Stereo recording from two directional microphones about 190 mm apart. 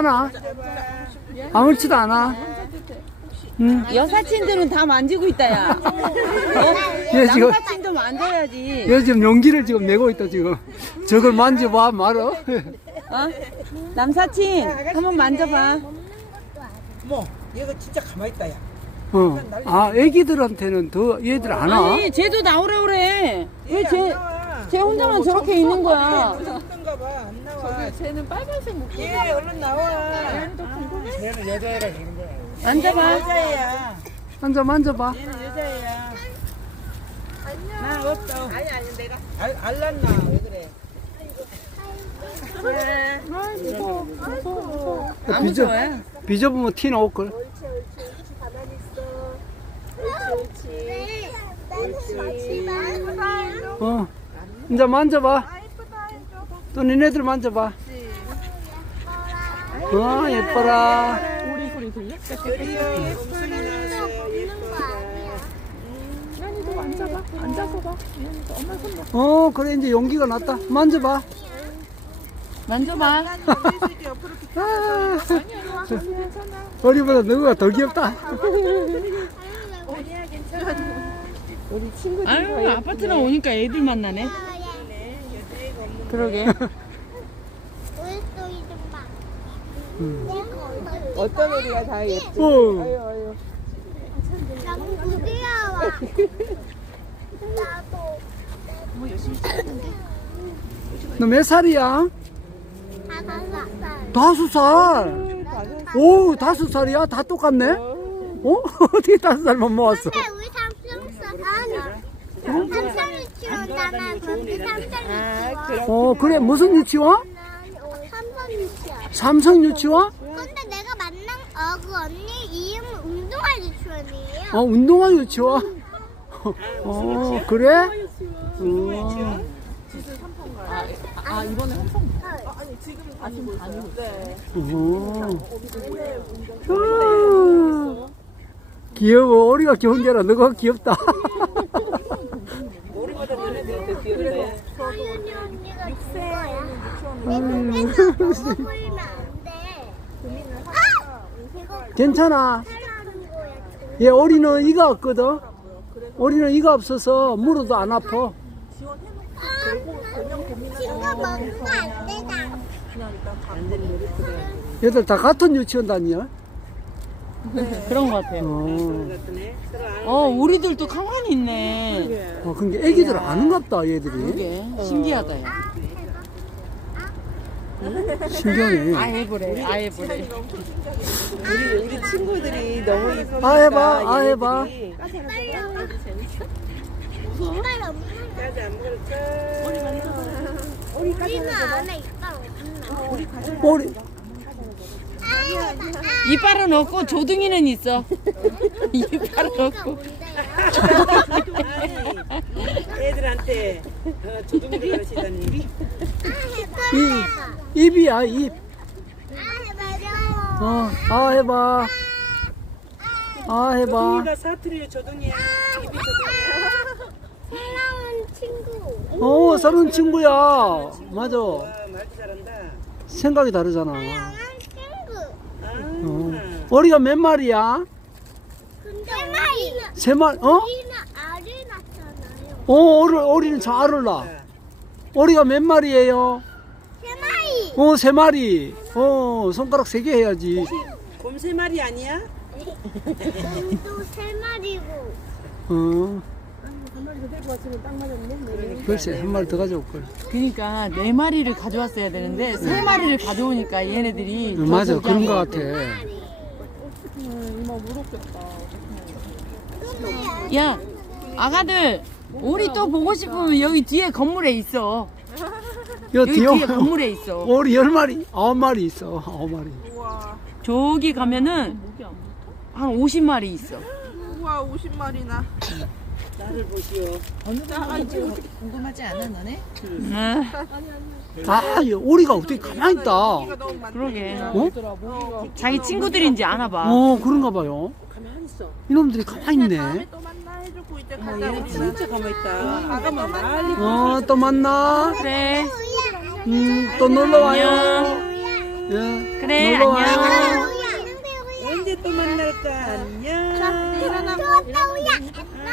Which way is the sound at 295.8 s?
15° right (ahead or behind).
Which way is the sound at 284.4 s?
5° right (ahead or behind).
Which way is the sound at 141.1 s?
10° left (ahead or behind).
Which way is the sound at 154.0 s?
15° left (ahead or behind).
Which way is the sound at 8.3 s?
55° right (ahead or behind).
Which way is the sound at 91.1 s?
20° right (ahead or behind).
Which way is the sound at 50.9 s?
5° right (ahead or behind).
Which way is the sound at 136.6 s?
10° left (ahead or behind).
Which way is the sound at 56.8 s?
5° left (ahead or behind).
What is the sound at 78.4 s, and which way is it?
Speech, 25° right (ahead or behind).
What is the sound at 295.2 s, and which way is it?
Speech, 10° left (ahead or behind).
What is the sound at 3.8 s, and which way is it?
A woman's voice, 45° right (ahead or behind).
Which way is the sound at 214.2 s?
40° right (ahead or behind).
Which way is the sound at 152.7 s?
10° right (ahead or behind).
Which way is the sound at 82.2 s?
45° left (ahead or behind).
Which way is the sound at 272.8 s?
10° left (ahead or behind).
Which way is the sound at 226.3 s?
40° right (ahead or behind).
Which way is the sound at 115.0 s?
45° right (ahead or behind).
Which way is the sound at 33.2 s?
25° right (ahead or behind).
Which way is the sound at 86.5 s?
15° left (ahead or behind).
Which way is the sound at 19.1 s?
15° left (ahead or behind).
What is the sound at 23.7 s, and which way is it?
Speech, 35° right (ahead or behind).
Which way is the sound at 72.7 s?
15° left (ahead or behind).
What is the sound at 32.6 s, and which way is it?
Speech, 50° right (ahead or behind).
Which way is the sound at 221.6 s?
45° right (ahead or behind).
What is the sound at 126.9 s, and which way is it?
Speech, 10° left (ahead or behind).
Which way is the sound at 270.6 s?
10° left (ahead or behind).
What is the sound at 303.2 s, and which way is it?
Music, 35° right (ahead or behind).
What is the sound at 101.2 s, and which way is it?
Speech, 10° left (ahead or behind).